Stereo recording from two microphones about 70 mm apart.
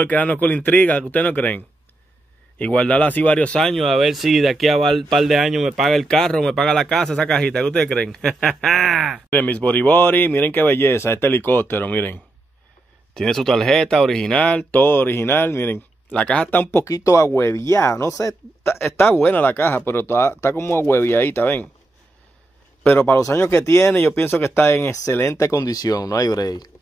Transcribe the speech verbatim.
quedarnos con la intriga, que ustedes no creen. Y guardarla así varios años, a ver si de aquí a un par de años me paga el carro, me paga la casa, esa cajita, ¿qué ustedes creen? Miren mis boribori, miren qué belleza este helicóptero, miren. Tiene su tarjeta original, todo original, miren. La caja está un poquito ahueviada, no sé, está, está buena la caja, pero está, está como ahueviadita, ven. Pero para los años que tiene, yo pienso que está en excelente condición, no hay break.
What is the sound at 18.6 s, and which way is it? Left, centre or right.
Speech, left.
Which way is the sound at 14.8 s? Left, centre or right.
Left.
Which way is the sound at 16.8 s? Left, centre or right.
Left.